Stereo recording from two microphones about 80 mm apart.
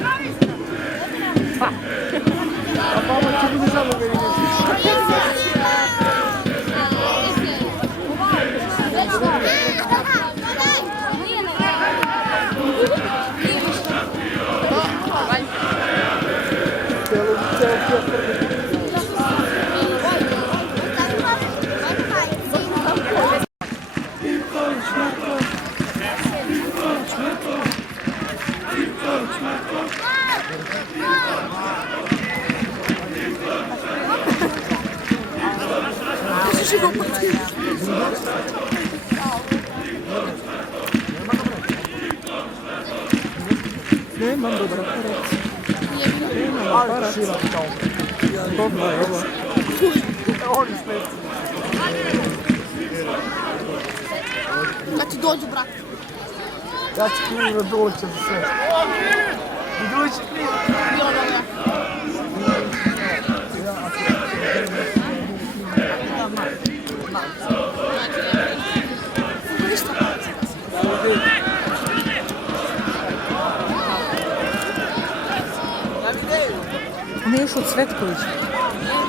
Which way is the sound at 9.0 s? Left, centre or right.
Left.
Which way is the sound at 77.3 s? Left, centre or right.
Left.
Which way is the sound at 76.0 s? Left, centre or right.
Left.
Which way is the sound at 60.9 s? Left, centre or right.
Left.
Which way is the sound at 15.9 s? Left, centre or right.
Centre.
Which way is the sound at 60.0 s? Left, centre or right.
Centre.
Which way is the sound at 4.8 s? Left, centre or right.
Left.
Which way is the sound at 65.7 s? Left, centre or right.
Centre.